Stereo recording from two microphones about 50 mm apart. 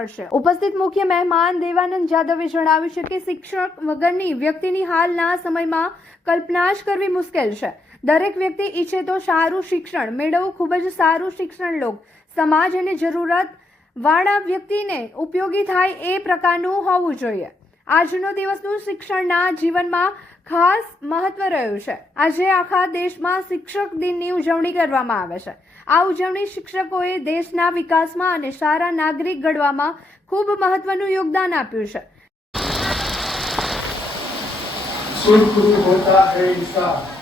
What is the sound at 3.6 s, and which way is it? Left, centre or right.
A woman's voice, left.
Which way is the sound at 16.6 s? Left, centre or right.
Left.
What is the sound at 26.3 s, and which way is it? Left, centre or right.
A woman's voice, left.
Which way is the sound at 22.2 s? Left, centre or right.
Left.